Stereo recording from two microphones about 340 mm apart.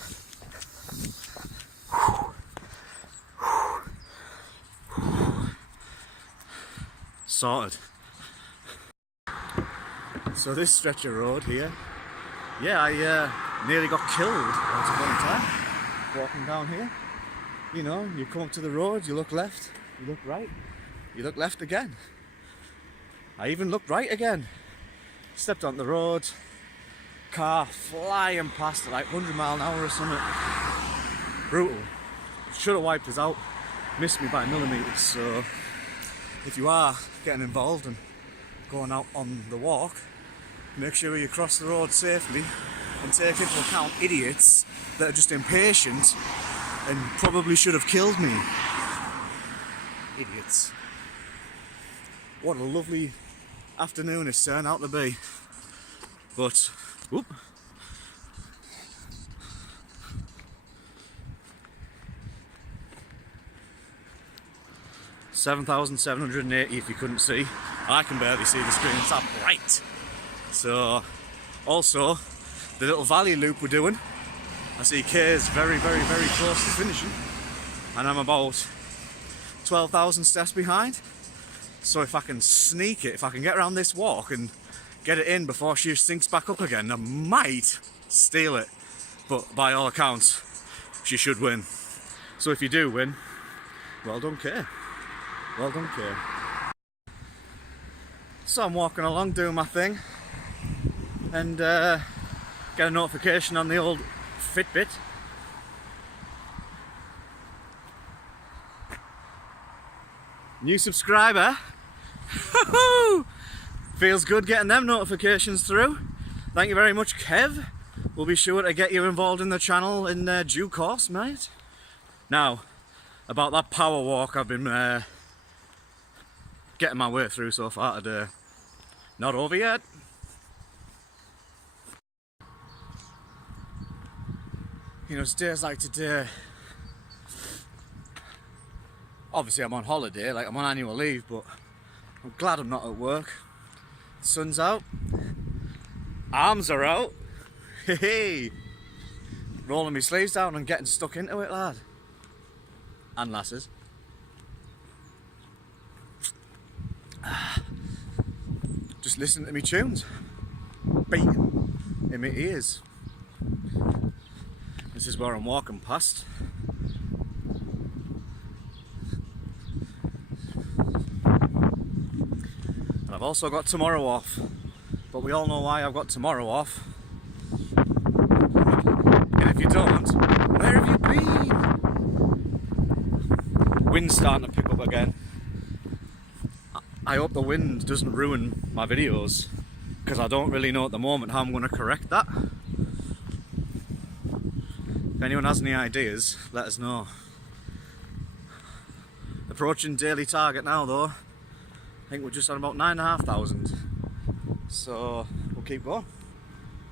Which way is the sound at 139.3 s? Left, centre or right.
Centre.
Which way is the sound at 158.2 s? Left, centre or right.
Left.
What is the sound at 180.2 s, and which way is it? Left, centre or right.
Vehicle, left.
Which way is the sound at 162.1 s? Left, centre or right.
Centre.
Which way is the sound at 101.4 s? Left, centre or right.
Centre.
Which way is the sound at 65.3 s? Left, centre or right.
Centre.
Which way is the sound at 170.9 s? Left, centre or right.
Left.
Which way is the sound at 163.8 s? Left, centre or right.
Left.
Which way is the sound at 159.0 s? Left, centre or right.
Centre.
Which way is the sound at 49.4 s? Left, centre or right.
Right.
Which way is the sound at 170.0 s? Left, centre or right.
Left.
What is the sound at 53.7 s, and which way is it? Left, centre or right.
Speech, centre.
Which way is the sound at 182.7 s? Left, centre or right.
Right.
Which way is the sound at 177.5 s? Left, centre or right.
Left.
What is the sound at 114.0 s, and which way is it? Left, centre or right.
Speech, centre.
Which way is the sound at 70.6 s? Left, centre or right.
Centre.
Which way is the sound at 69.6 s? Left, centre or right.
Left.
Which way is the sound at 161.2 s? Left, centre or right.
Left.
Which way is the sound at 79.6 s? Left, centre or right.
Centre.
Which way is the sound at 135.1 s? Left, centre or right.
Centre.